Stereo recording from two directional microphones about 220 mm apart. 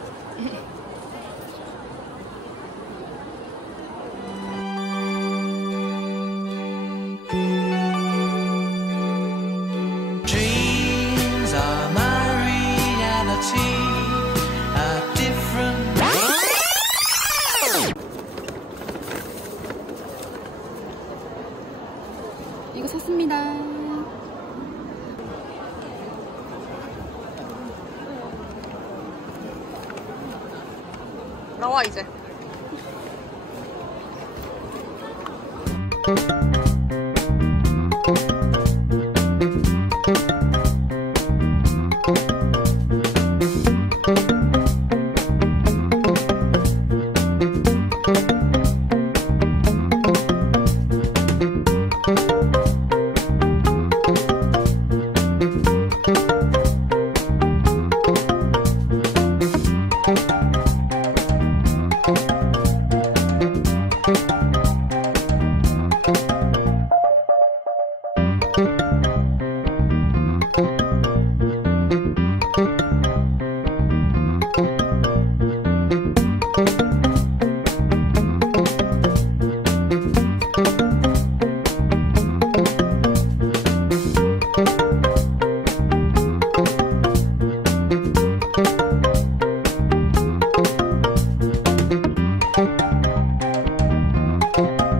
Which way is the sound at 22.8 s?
45° right (ahead or behind).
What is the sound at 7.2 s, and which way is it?
Music, centre (ahead or behind).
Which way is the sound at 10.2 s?
Centre (ahead or behind).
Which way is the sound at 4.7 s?
Centre (ahead or behind).